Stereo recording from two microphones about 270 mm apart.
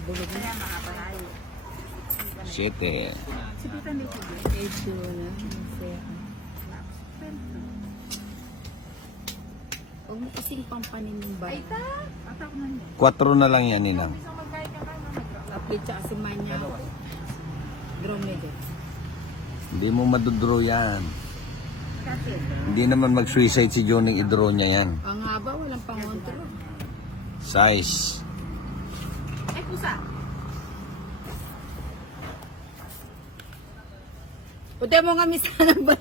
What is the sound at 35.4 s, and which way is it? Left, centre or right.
A woman's voice, right.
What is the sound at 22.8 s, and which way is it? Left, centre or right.
Speech, centre.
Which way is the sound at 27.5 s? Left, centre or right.
Left.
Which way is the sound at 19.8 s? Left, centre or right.
Centre.